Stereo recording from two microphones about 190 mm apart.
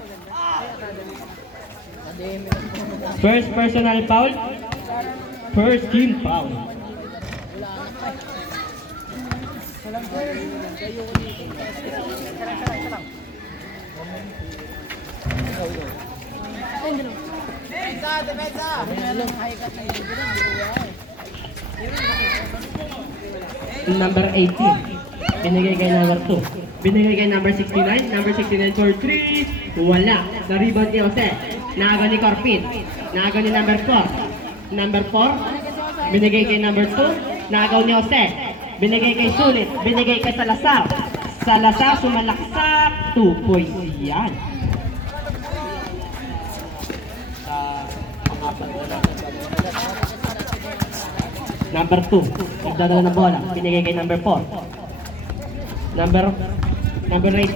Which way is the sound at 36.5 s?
40° right (ahead or behind).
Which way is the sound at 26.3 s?
35° right (ahead or behind).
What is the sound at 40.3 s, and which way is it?
Speech, 15° left (ahead or behind).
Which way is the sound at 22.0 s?
55° right (ahead or behind).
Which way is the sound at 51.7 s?
35° left (ahead or behind).